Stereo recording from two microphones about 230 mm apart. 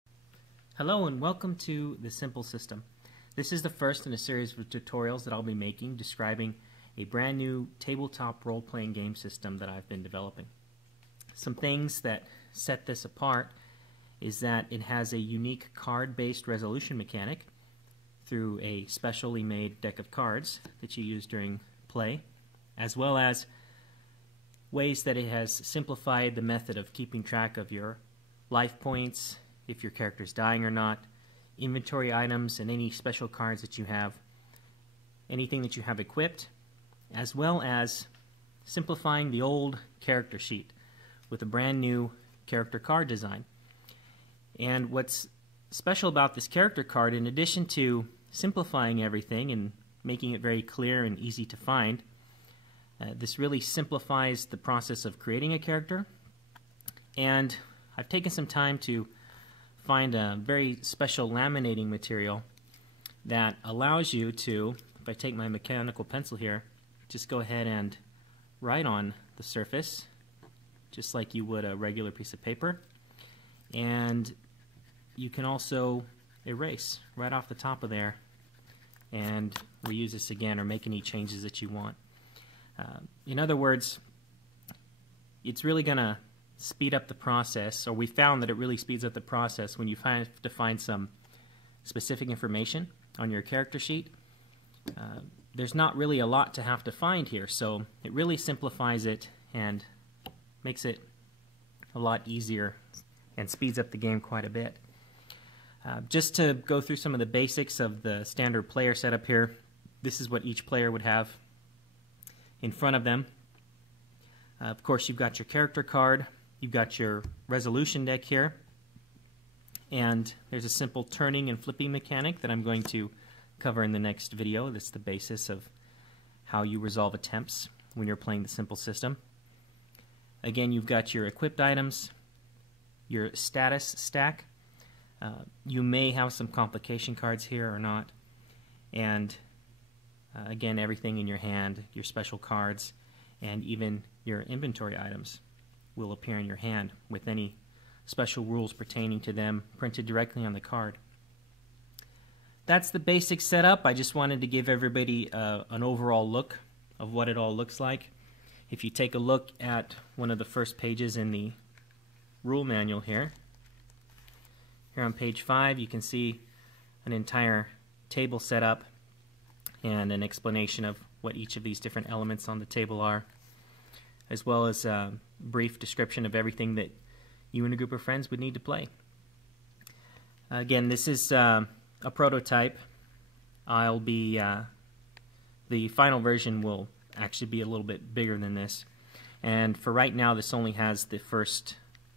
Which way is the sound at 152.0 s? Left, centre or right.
Left.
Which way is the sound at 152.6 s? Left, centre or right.
Left.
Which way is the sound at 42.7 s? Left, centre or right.
Centre.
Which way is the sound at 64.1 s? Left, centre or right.
Left.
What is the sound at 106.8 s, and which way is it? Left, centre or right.
Speech, left.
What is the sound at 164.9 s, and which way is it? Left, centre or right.
Speech, left.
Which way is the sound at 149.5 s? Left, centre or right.
Centre.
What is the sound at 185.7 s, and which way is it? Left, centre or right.
Speech, left.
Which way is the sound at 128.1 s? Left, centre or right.
Centre.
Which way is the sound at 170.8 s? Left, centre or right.
Left.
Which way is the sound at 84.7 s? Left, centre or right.
Left.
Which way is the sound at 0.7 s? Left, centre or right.
Centre.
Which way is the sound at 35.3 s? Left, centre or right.
Centre.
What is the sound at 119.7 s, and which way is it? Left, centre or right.
Speech, left.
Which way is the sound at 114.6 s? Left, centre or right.
Left.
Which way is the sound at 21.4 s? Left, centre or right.
Left.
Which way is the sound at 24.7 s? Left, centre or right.
Left.